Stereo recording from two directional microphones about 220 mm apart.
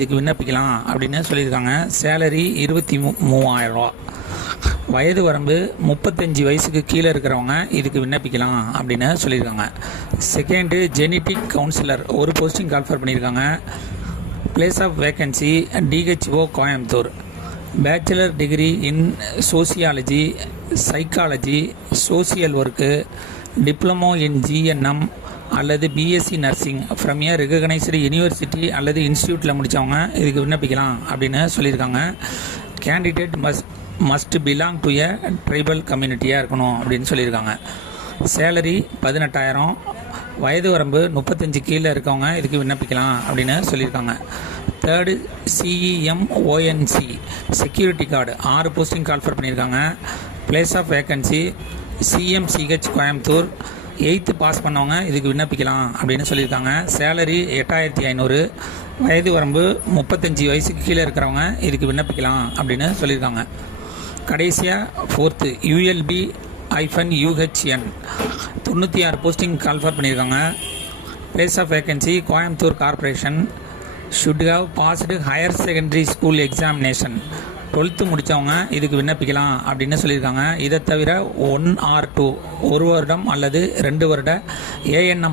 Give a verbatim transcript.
இதுக்கு விண்ணப்பிக்கலாம் அப்படின்னு சொல்லியிருக்காங்க. சேலரி இருபத்தி மூ மூவாயிரம் ரூபா. வயது வரம்பு முப்பத்தஞ்சு வயசுக்கு கீழே இருக்கிறவங்க இதுக்கு விண்ணப்பிக்கலாம் அப்படின்னு சொல்லியிருக்காங்க. செகண்டு ஜெனட்டிக் கவுன்சிலர் ஒரு போஸ்டிங் கால்ஃபர் பண்ணியிருக்காங்க. Place of vacancy DHO Coimbatore. Bachelor degree in sociology, psychology, social work, diploma in GNM அல்லது BSc nursing from A recognised university அல்லது இன்ஸ்டியூட்டில் முடித்தவங்க இதுக்கு விண்ணப்பிக்கலாம் அப்படின்னு சொல்லியிருக்காங்க. Candidate must must belong to a tribal கம்யூனிட்டியாக இருக்கணும் அப்படின்னு சொல்லியிருக்காங்க. சேலரி பதினெட்டாயிரம். வயது வரம்பு முப்பத்தஞ்சு கீழே இருக்கவங்க இதுக்கு விண்ணப்பிக்கலாம் அப்படின்னு சொல்லியிருக்காங்க. தேர்டு சிஇஎம் ஓஎன்சி செக்யூரிட்டி கார்டு ஆறு போஸ்டிங் கால்ஃபர் பண்ணியிருக்காங்க. Place of vacancy சிஎம்சிஹெச் Coimbatore. Eighth pass பண்ணவங்க இதுக்கு விண்ணப்பிக்கலாம் அப்படின்னு சொல்லியிருக்காங்க. சேலரி எட்டாயிரத்தி ஐநூறு. வயது வரம்பு முப்பத்தஞ்சு வயசுக்கு கீழே இருக்கிறவங்க இதுக்கு விண்ணப்பிக்கலாம் அப்படின்னு சொல்லியிருக்காங்க. கடைசியாக ஃபோர்த்து யூஎல்பி ஐஃபன் யூஹெச்என் தொண்ணூற்றி ஆறு போஸ்டிங் கால்ஃபர் பண்ணியிருக்காங்க. Place of vacancy Coimbatore corporation. Should have passed higher secondary school examination. Twelfth முடித்தவங்க இதுக்கு விண்ணப்பிக்கலாம் அப்படின்னு சொல்லியிருக்காங்க. இதை தவிர ஒன் ஆர் டூ ஒரு வருடம் அல்லது ரெண்டு வருட ஏஎன்எம்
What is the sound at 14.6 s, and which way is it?
Speech, 50° right (ahead or behind).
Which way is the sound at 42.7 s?
55° right (ahead or behind).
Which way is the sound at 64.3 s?
55° right (ahead or behind).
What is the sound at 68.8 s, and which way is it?
Speech, 50° right (ahead or behind).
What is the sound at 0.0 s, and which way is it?
Speech, 55° right (ahead or behind).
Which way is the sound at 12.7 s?
50° right (ahead or behind).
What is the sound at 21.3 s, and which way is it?
Speech, 55° right (ahead or behind).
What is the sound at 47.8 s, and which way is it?
Speech, 55° right (ahead or behind).